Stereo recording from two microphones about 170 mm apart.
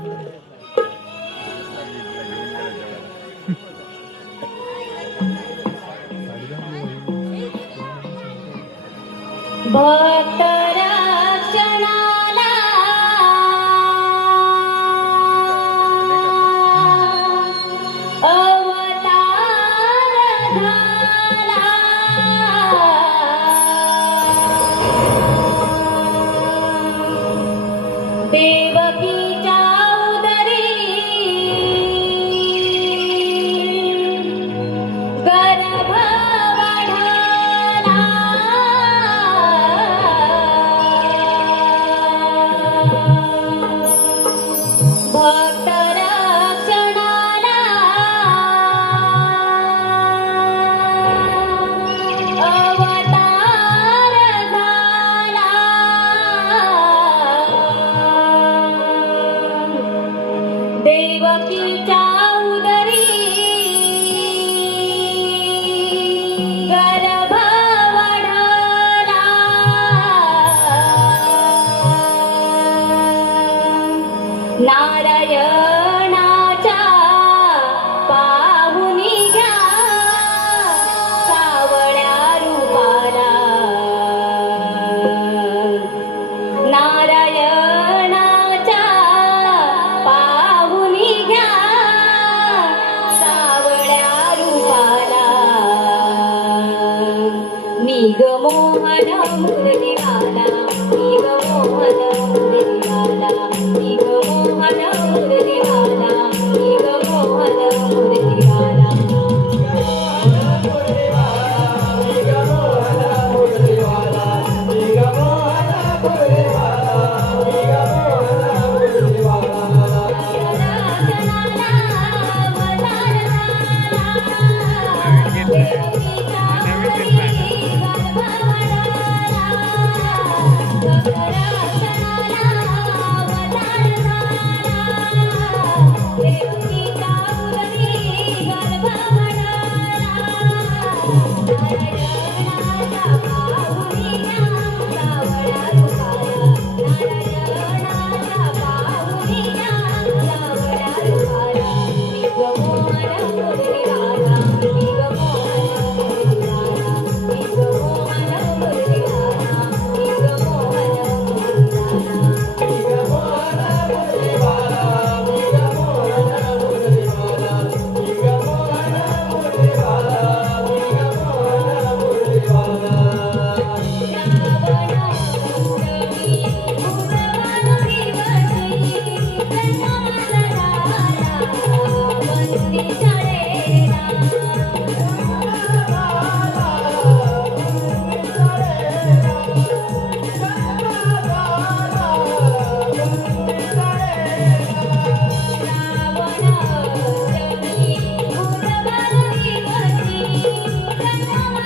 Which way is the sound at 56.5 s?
30° left (ahead or behind).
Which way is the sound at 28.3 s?
30° left (ahead or behind).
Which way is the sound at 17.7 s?
35° left (ahead or behind).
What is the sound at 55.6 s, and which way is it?
Female singing, 30° left (ahead or behind).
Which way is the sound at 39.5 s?
30° left (ahead or behind).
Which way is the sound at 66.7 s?
30° left (ahead or behind).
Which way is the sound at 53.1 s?
35° left (ahead or behind).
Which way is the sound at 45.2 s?
30° left (ahead or behind).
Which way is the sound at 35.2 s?
30° left (ahead or behind).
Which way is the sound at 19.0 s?
30° left (ahead or behind).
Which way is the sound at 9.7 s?
30° left (ahead or behind).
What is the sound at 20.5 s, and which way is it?
Music, 35° left (ahead or behind).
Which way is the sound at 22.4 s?
30° left (ahead or behind).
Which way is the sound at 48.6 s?
30° left (ahead or behind).